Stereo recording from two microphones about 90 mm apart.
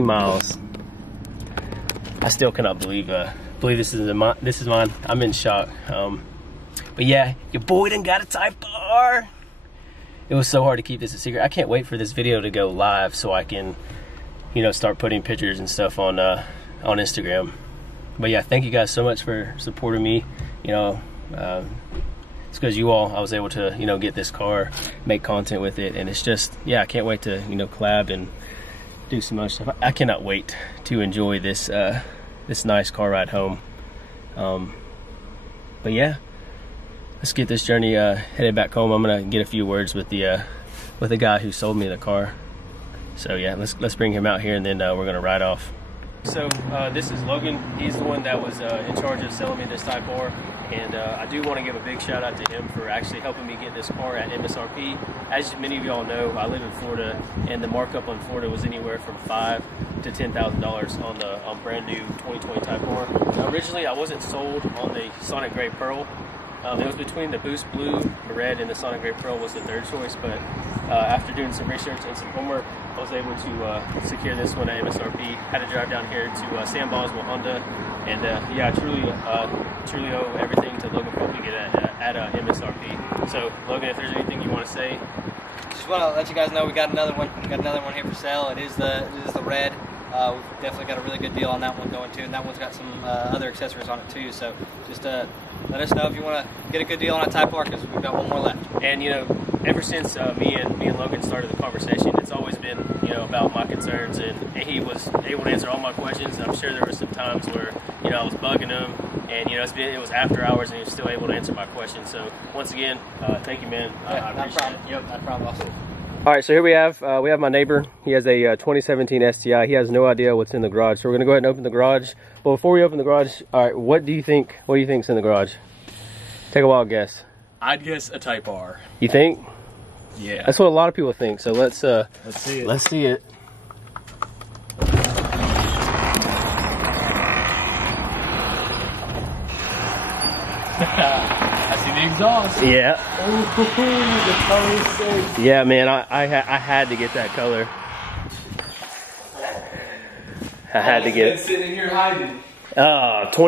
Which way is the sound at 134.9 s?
20° left (ahead or behind).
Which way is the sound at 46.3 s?
15° right (ahead or behind).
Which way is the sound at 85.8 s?
10° left (ahead or behind).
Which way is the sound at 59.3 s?
15° right (ahead or behind).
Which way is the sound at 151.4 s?
20° left (ahead or behind).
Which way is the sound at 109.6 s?
20° right (ahead or behind).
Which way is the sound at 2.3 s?
25° right (ahead or behind).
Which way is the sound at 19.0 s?
20° left (ahead or behind).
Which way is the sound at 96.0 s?
10° left (ahead or behind).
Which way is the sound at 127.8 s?
10° right (ahead or behind).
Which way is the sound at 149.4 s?
20° right (ahead or behind).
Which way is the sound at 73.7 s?
20° right (ahead or behind).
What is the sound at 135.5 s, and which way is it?
Vehicle, 20° right (ahead or behind).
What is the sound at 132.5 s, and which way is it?
Speech, 20° left (ahead or behind).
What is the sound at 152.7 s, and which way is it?
A man's voice, 25° right (ahead or behind).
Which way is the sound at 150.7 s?
20° right (ahead or behind).